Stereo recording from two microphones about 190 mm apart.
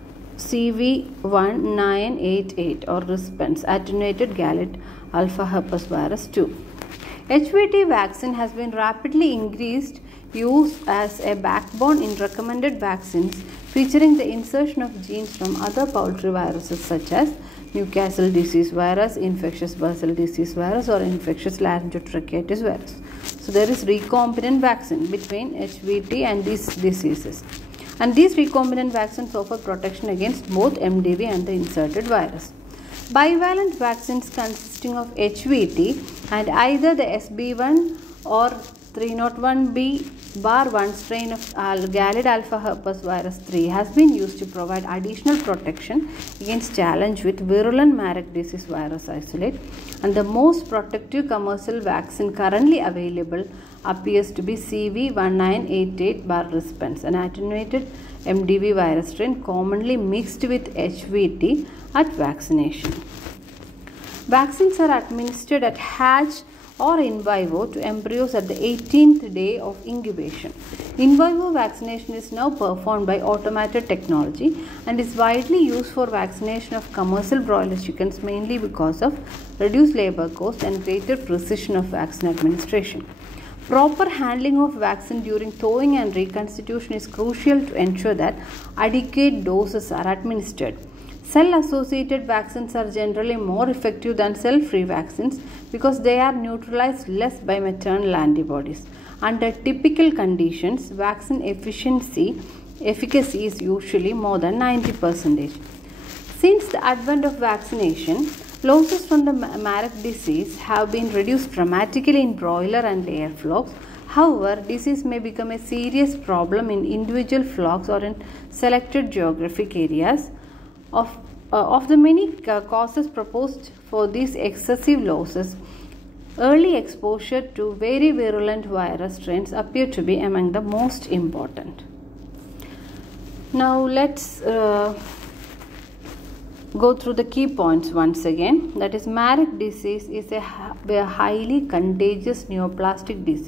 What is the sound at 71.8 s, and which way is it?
A woman's voice, 5° right (ahead or behind).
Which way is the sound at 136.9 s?
5° left (ahead or behind).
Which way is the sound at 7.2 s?
Centre (ahead or behind).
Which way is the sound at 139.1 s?
Centre (ahead or behind).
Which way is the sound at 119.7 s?
10° left (ahead or behind).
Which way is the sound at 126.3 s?
5° left (ahead or behind).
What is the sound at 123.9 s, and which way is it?
A woman's voice, 5° left (ahead or behind).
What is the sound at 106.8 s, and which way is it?
A woman's voice, 5° right (ahead or behind).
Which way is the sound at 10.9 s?
Centre (ahead or behind).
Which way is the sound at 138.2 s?
35° left (ahead or behind).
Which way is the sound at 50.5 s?
5° right (ahead or behind).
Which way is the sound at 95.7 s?
5° right (ahead or behind).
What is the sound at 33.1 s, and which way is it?
Speech, centre (ahead or behind).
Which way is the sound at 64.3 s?
5° right (ahead or behind).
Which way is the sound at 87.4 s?
Centre (ahead or behind).